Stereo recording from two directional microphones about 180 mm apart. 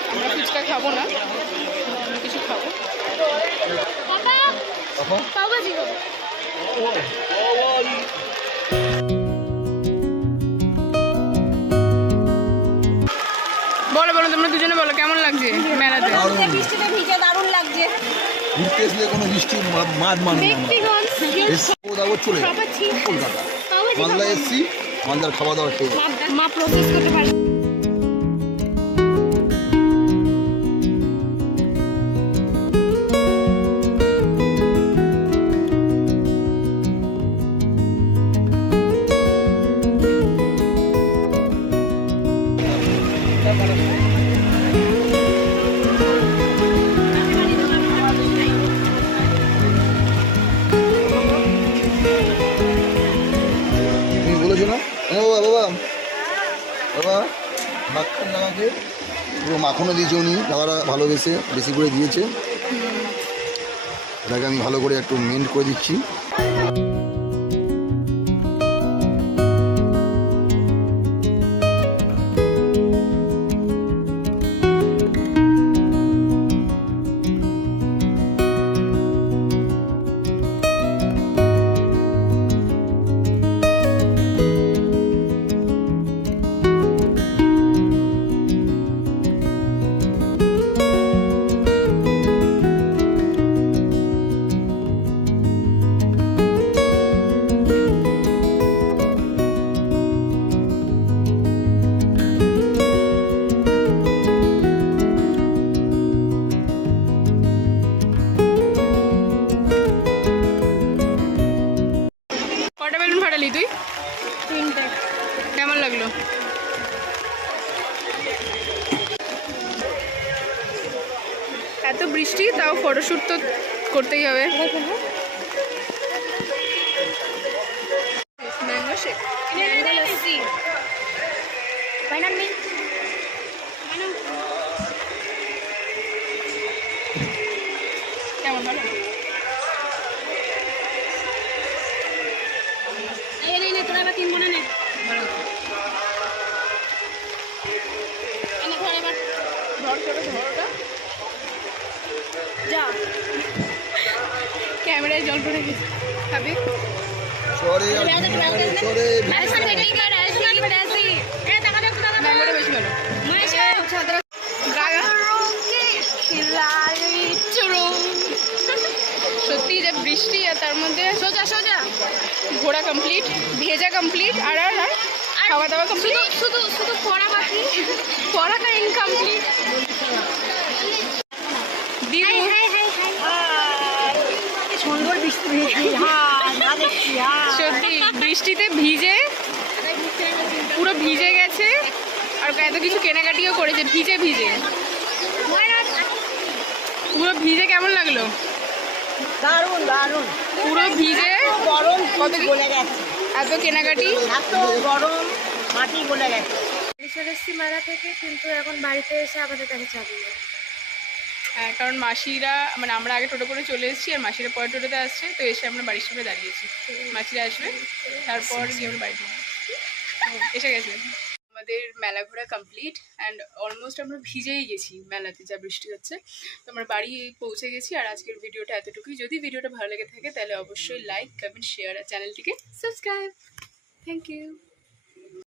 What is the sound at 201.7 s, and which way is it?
Speech, 25° left (ahead or behind).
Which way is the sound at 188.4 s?
Centre (ahead or behind).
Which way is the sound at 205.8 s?
Centre (ahead or behind).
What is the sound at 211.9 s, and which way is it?
A woman's voice, centre (ahead or behind).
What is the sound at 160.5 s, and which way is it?
Music, 25° left (ahead or behind).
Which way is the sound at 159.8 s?
25° left (ahead or behind).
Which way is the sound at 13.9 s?
15° left (ahead or behind).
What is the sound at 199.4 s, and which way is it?
Speech, 15° left (ahead or behind).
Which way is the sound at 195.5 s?
50° left (ahead or behind).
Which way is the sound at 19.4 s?
10° left (ahead or behind).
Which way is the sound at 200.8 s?
Centre (ahead or behind).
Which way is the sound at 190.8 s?
Centre (ahead or behind).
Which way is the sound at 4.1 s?
40° left (ahead or behind).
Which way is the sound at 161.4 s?
70° left (ahead or behind).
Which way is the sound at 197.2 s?
5° left (ahead or behind).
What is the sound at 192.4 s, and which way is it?
Speech, centre (ahead or behind).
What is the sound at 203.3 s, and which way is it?
Speech, centre (ahead or behind).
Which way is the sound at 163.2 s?
55° left (ahead or behind).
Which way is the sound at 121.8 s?
10° right (ahead or behind).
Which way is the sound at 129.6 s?
55° left (ahead or behind).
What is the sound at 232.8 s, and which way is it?
Speech, 15° left (ahead or behind).